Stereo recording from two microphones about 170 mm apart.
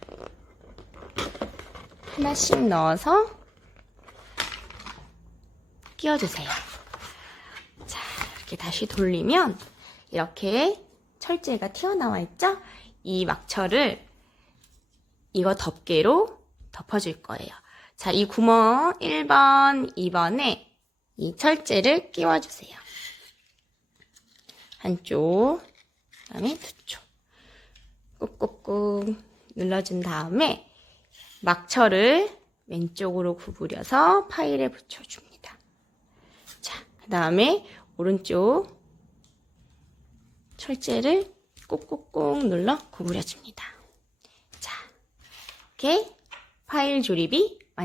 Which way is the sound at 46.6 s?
5° left (ahead or behind).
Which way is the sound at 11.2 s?
15° left (ahead or behind).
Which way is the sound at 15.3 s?
Centre (ahead or behind).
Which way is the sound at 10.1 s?
Centre (ahead or behind).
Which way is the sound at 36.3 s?
Centre (ahead or behind).